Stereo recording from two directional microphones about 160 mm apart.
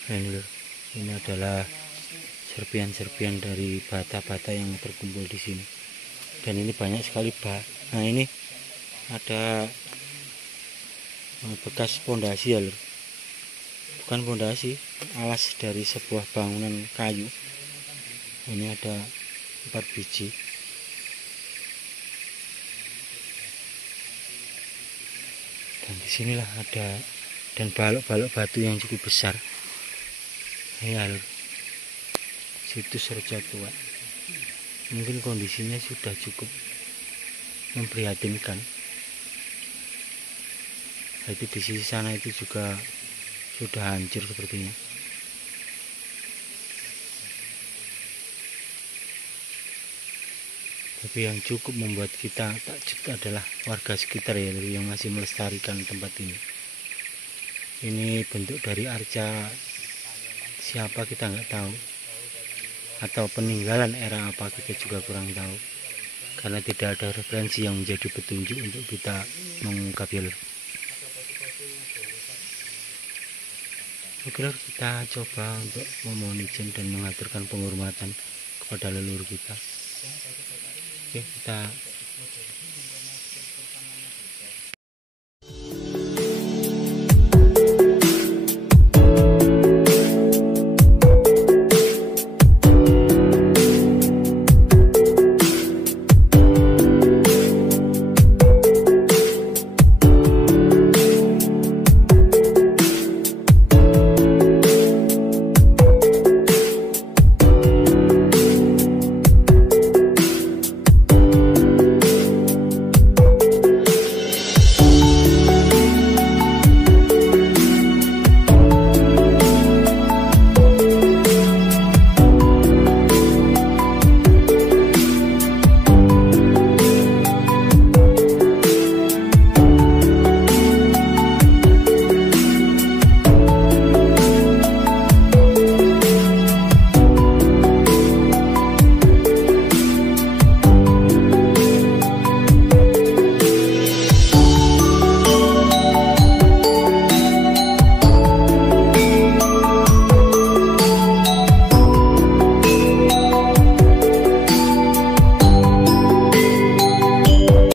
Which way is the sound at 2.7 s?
10° left (ahead or behind).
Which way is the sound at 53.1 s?
5° right (ahead or behind).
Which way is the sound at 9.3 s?
Centre (ahead or behind).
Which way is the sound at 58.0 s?
20° right (ahead or behind).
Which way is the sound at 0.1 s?
15° left (ahead or behind).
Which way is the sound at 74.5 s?
10° right (ahead or behind).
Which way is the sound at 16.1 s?
5° right (ahead or behind).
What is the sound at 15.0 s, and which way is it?
Speech, centre (ahead or behind).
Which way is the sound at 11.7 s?
15° left (ahead or behind).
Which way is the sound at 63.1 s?
10° right (ahead or behind).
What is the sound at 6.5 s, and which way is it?
Speech, centre (ahead or behind).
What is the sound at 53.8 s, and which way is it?
Speech, 15° left (ahead or behind).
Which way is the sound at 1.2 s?
5° left (ahead or behind).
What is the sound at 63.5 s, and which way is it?
Speech, 5° left (ahead or behind).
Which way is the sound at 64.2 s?
5° right (ahead or behind).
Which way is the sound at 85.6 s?
Centre (ahead or behind).